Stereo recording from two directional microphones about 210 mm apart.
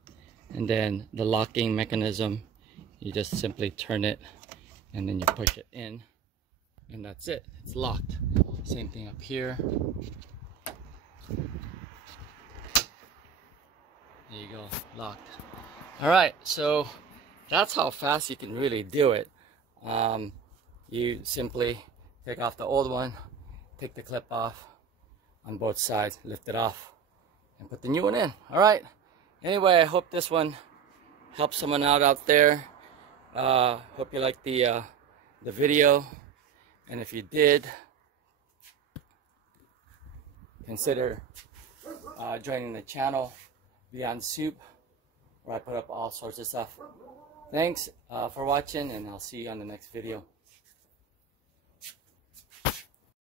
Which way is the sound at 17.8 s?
10° right (ahead or behind).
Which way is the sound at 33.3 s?
25° right (ahead or behind).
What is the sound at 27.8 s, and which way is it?
Speech, 20° right (ahead or behind).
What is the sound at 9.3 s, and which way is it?
Speech, centre (ahead or behind).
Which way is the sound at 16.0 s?
5° right (ahead or behind).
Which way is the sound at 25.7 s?
15° right (ahead or behind).